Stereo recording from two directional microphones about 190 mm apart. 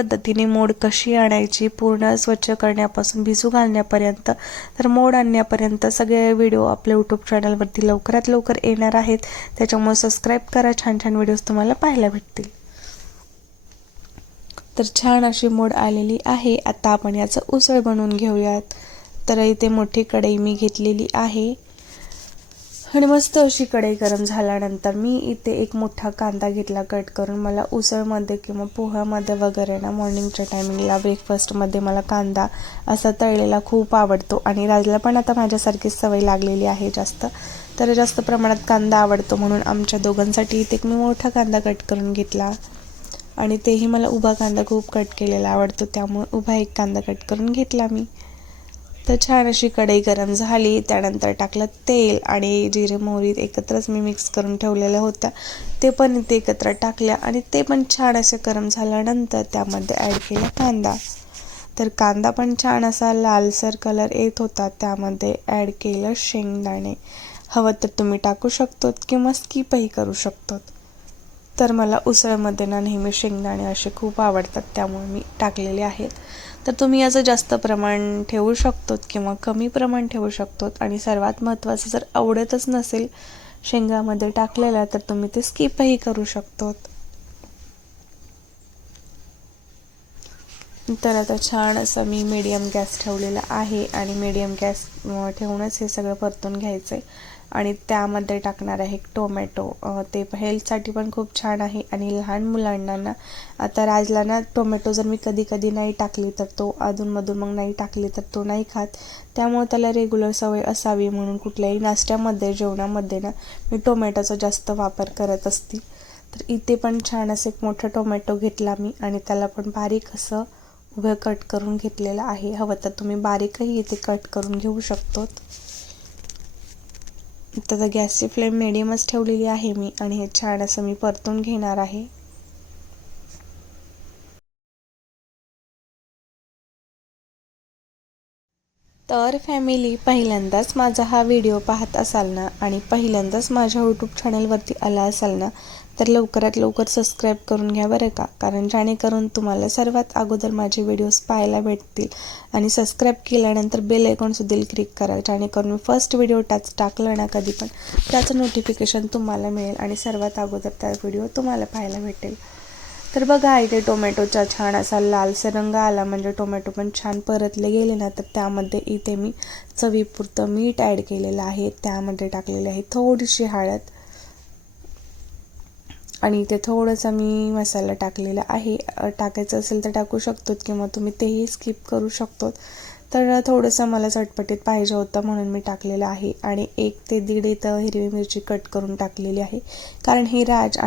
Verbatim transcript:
पद्धतीने मोड कशी आणायची, पूर्ण स्वच्छ करण्यापासून भिजू घालण्यापर्यंत तर मोड आणण्यापर्यंत सगळे व्हिडिओ आपल्या यूट्यूब चॅनलवरती लवकरात लवकर येणार आहेत। त्याच्यामुळे सबस्क्राईब करा, छान छान व्हिडिओज तुम्हाला पाहायला भेटतील। तर छान अशी मोड आलेली आहे। आता आपण याचं उसळ बनवून घेऊयात। तर इथे मोठी कढई मी घेतलेली आहे आणि मस्त अशी कढई गरम झाल्यानंतर मी इथे एक मोठा कांदा घेतला कट करून। मला उसळमध्ये किंवा पोह्यामध्ये वगैरे ना मॉर्निंगच्या टायमिंगला ब्रेकफास्टमध्ये मला कांदा असा तळलेला खूप आवडतो आणि राजला पण आता माझ्यासारखीच सवय लागलेली आहे जास्त, तर जास्त प्रमाणात कांदा आवडतो म्हणून आमच्या दोघांसाठी इथे एक मी मोठा कांदा कट करून घेतला आणि तेही मला उभा कांदा खूप कट केलेला आवडतो, त्यामुळे उभा एक कांदा कट करून घेतला मी। तर छान अशी कढई गरम झाली, त्यानंतर टाकलं तेल आणि जिरे मोहरी एकत्रच मी मिक्स करून ठेवलेल्या होत्या ते पण इथे एकत्र टाकल्या आणि ते पण छान असे गरम झाल्यानंतर त्यामध्ये ॲड केला कांदा। तर कांदा पण छान असा लालसर कलर येत होता, त्यामध्ये ॲड केलं शेंगदाणे। हवं तर तुम्ही टाकू शकतो किंवा स्किपही करू शकतो। तर मला उसळमध्ये ना नेहमी शेंगदाणे असे खूप आवडतात, त्यामुळे मी टाकलेले आहेत। तर तुम्ही याचं जास्त प्रमाण ठेवू शकतो किंवा कमी प्रमाण ठेवू शकतो आणि सर्वात महत्त्वाचं जर आवडतच नसेल शेंगामध्ये टाकलेला तर तुम्ही ते स्किपही करू शकतो। तर आता छान असं मी मीडियम गॅस ठेवलेला आहे आणि मीडियम गॅस ठेवूनच हे सगळं परतून घ्यायचं आहे आणि त्यामध्ये टाकणार आहे एक टोमॅटो। ते हेल्थसाठी पण खूप छान आहे आणि लहान मुलांना ना आता राजला ना टोमॅटो जर मी कधी कधी नाही टाकली तर तो अधूनमधून मग नाही टाकली तर तो नाही खात, त्यामुळे त्याला रेग्युलर सवय असावी म्हणून कुठल्याही नाश्त्यामध्ये जेवणामध्ये ना मी टोमॅटोचा जास्त वापर करत असते। तर इथे पण छान असं एक मोठा टोमॅटो घेतला मी आणि त्याला पण बारीक असं उभं कट करून घेतलेलं आहे। हवं तर तुम्ही बारीकही इथे कट करून घेऊ शकतो। तर गॅसची फ्लेम मिडियमच ठेवलेली आहे मी आणि हे छान असं मी परतून घेणार आहे। तर फॅमिली, पहिल्यांदाच माझा हा व्हिडिओ पाहत असाल ना आणि पहिल्यांदाच माझ्या यूट्यूब चॅनलवरती आला असाल ना तर लवकरात लवकर सबस्क्राईब करून घ्या बरं का, कारण जेणेकरून तुम्हाला सर्वात अगोदर माझे व्हिडिओज पाहायला भेटतील आणि सबस्क्राईब केल्यानंतर बेल आयकॉन सुद्धा क्लिक करा, जेणेकरून मी फर्स्ट व्हिडिओ टाच टाकलं ना कधी पण त्याचं नोटिफिकेशन तुम्हाला मिळेल आणि सर्वात अगोदर त्या व्हिडिओ तुम्हाला पाहायला भेटेल। तर बघा इथे टोमॅटोचा छान असा लालसर रंग आला म्हणजे टोमॅटो पण छान परतले गेले ना, तर त्यामध्ये इथे मी चवीपुरतं मीठ ॲड केलेलं आहे। त्यामध्ये टाकलेली आहे थोडीशी हळद आणि इथे थोडासा मी मसाला टाकलेला आहे। टाकायचं असेल तर टाकू शकतो किंवा तुम्ही तेही स्किप करू शकतो। तर थोडंसं मला चटपटीत पाहिजे होतं म्हणून मी टाकलेलं आहे आणि एक ते दीड इथं हिरवी मिरची कट करून टाकलेली आहे, कारण हे राज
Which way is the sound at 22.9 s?
25° left (ahead or behind).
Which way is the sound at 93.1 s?
Centre (ahead or behind).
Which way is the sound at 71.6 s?
15° left (ahead or behind).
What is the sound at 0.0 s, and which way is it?
Speech, 15° left (ahead or behind).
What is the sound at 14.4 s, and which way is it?
Speech, 30° left (ahead or behind).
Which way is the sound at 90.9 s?
20° left (ahead or behind).